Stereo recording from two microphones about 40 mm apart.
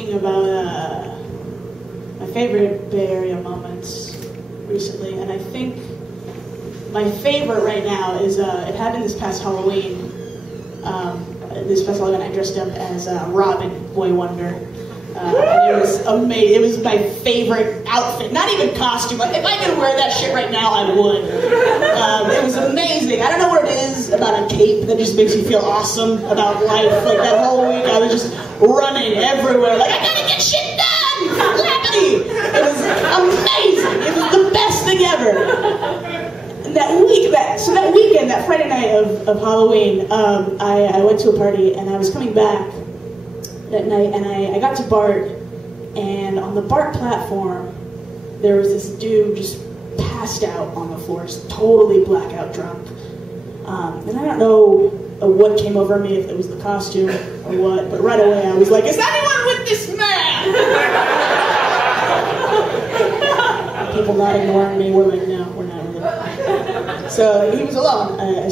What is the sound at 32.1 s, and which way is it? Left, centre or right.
Chuckle, centre.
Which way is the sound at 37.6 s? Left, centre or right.
Centre.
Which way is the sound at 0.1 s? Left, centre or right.
Centre.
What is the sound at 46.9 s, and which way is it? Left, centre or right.
A man's voice, centre.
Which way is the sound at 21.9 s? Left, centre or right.
Centre.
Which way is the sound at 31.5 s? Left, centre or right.
Centre.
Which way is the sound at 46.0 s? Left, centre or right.
Centre.